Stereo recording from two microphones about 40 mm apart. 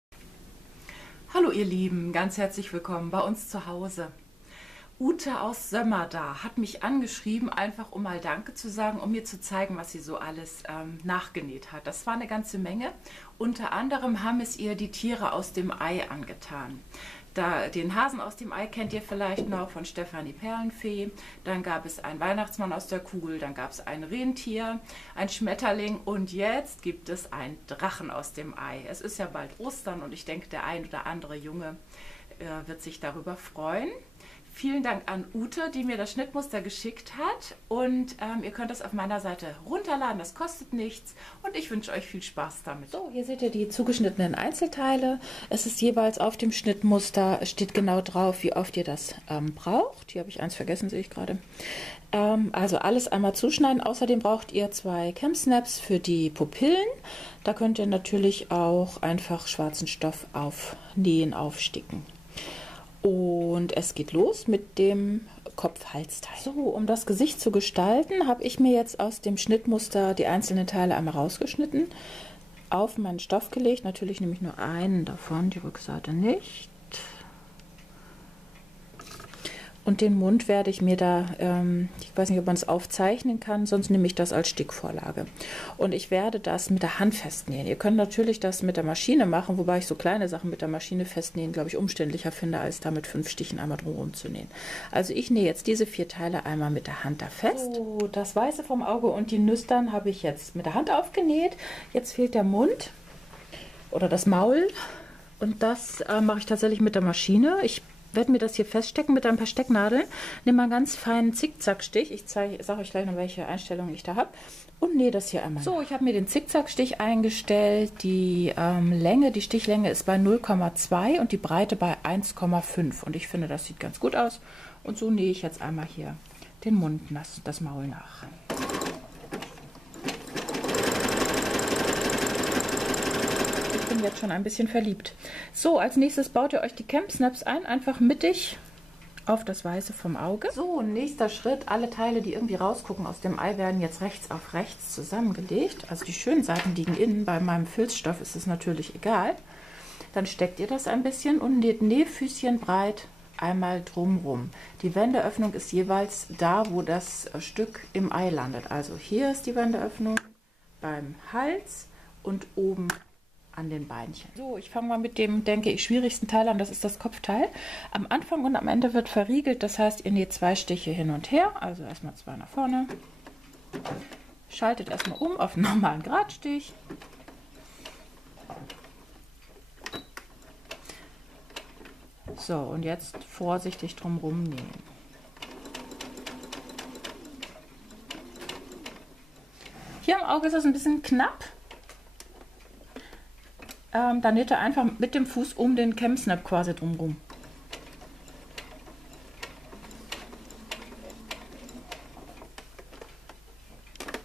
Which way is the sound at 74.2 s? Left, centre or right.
Left.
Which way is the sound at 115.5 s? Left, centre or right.
Centre.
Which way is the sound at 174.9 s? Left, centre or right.
Centre.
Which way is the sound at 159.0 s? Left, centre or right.
Centre.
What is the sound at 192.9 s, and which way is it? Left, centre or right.
Speech, centre.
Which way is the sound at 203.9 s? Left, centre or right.
Centre.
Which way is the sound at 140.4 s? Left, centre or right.
Centre.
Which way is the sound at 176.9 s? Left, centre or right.
Centre.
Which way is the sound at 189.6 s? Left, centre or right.
Centre.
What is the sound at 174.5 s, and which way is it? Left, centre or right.
Speech, centre.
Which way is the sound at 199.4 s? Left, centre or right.
Centre.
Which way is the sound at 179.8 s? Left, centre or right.
Centre.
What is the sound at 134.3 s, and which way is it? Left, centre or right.
Speech, centre.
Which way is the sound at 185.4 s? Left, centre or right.
Centre.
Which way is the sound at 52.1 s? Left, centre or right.
Centre.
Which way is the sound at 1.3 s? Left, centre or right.
Centre.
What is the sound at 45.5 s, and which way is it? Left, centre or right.
Speech, centre.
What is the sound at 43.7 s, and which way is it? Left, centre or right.
Speech, centre.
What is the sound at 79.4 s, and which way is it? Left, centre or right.
Speech, centre.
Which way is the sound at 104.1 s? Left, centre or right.
Centre.